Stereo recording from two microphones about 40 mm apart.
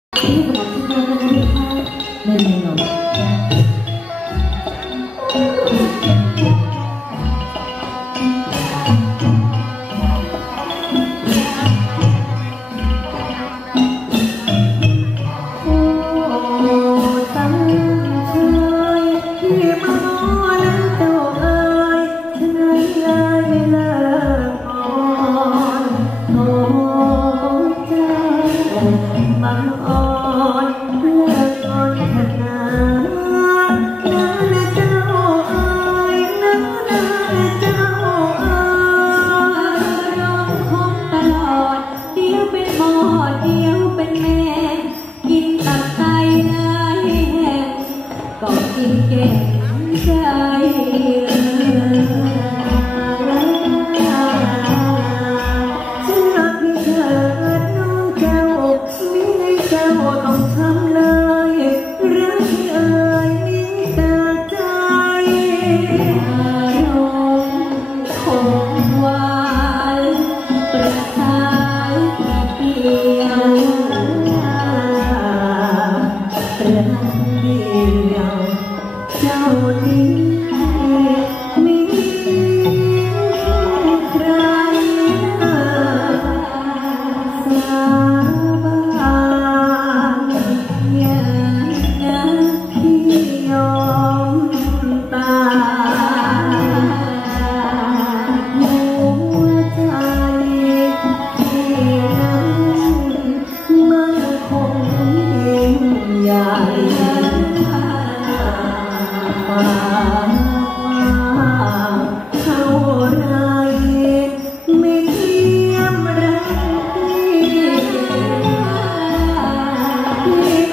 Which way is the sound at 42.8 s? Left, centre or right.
Right.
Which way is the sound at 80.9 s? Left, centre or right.
Right.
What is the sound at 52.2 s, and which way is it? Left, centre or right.
Music, right.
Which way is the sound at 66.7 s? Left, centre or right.
Centre.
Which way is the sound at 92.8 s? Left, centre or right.
Right.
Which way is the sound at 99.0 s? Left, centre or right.
Right.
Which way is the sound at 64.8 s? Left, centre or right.
Right.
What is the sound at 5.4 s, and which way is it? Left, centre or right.
Music, right.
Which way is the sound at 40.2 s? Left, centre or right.
Right.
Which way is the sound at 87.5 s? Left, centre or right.
Centre.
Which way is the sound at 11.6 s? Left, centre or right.
Right.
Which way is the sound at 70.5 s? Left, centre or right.
Right.